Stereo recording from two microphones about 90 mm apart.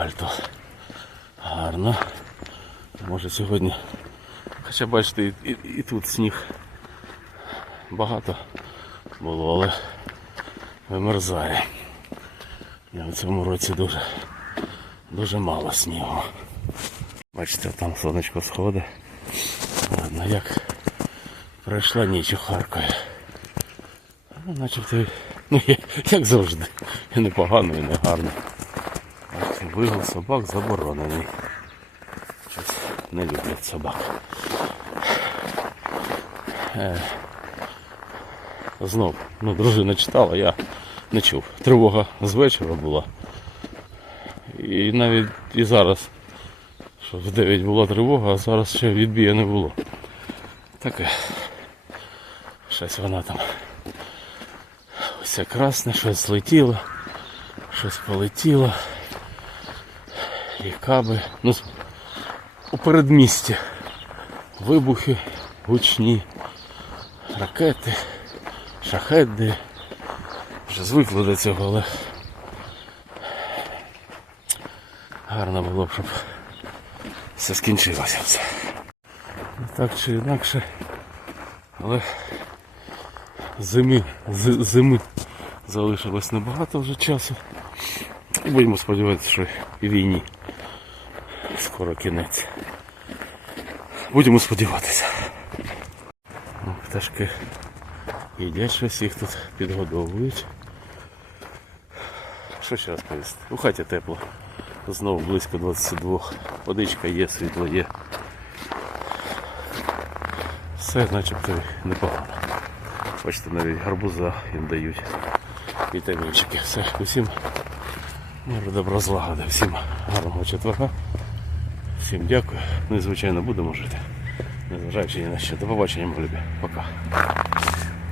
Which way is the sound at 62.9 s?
35° right (ahead or behind).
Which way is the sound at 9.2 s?
35° right (ahead or behind).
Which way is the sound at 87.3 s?
35° right (ahead or behind).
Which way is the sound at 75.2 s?
35° right (ahead or behind).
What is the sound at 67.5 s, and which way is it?
Speech, 60° right (ahead or behind).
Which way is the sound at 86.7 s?
60° right (ahead or behind).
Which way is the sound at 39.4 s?
50° right (ahead or behind).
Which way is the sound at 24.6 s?
60° right (ahead or behind).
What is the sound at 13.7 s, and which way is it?
Speech, 50° right (ahead or behind).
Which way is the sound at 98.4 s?
35° right (ahead or behind).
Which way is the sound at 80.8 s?
15° right (ahead or behind).